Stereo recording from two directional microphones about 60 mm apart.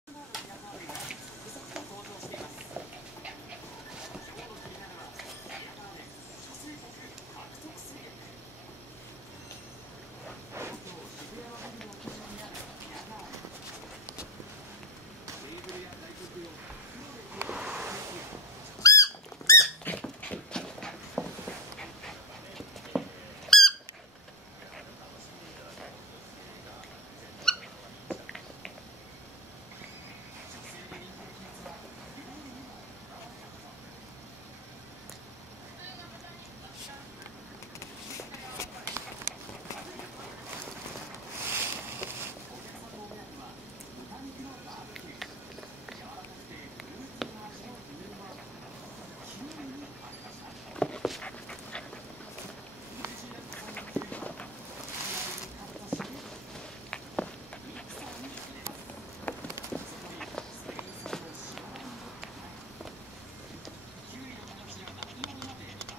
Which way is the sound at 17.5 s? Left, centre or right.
Centre.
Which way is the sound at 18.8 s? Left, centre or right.
Left.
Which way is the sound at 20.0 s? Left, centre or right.
Centre.